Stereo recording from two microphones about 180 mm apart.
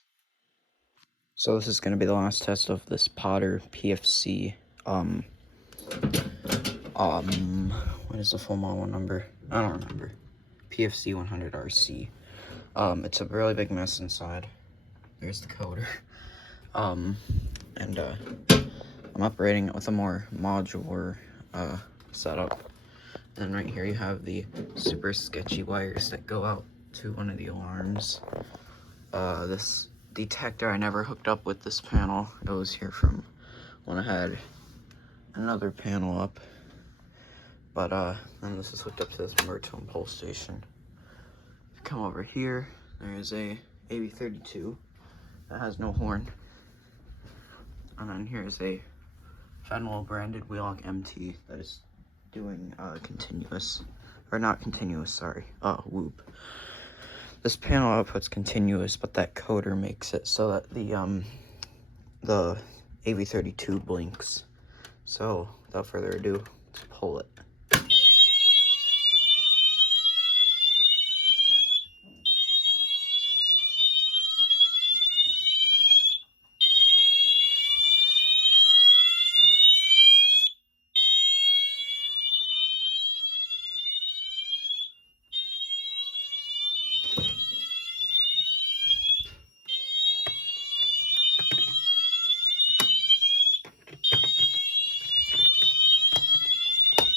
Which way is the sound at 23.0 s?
Centre (ahead or behind).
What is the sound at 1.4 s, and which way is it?
Speech, 15° left (ahead or behind).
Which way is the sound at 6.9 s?
15° left (ahead or behind).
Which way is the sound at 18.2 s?
Centre (ahead or behind).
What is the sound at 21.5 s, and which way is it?
Speech, 20° left (ahead or behind).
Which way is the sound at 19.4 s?
15° left (ahead or behind).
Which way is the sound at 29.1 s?
15° left (ahead or behind).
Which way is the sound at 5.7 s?
Centre (ahead or behind).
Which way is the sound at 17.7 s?
35° left (ahead or behind).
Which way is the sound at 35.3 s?
10° right (ahead or behind).